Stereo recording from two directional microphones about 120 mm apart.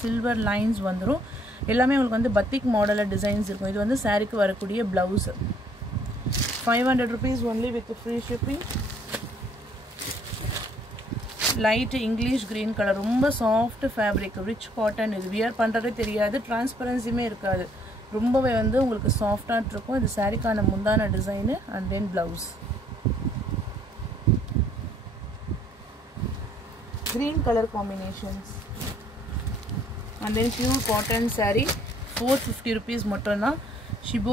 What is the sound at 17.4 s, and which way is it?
Speech, 15° right (ahead or behind).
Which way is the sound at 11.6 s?
5° left (ahead or behind).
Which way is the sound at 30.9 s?
25° left (ahead or behind).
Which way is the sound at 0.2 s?
15° right (ahead or behind).